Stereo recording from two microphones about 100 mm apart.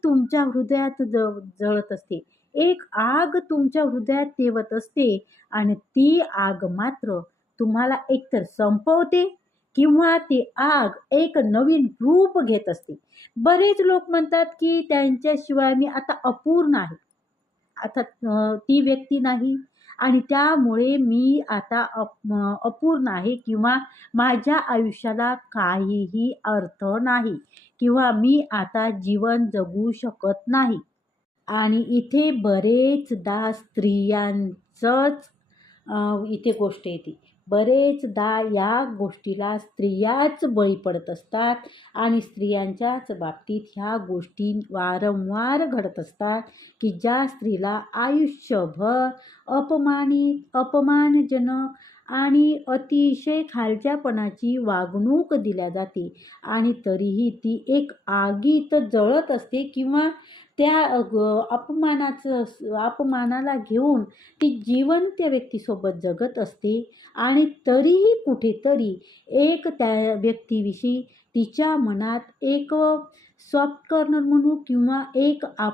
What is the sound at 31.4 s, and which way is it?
A woman's voice, 40° left (ahead or behind).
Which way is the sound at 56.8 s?
35° left (ahead or behind).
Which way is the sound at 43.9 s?
35° left (ahead or behind).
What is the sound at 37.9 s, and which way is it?
A woman's voice, 45° left (ahead or behind).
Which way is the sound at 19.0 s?
35° left (ahead or behind).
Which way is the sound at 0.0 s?
25° left (ahead or behind).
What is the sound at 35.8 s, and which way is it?
Speech, 50° left (ahead or behind).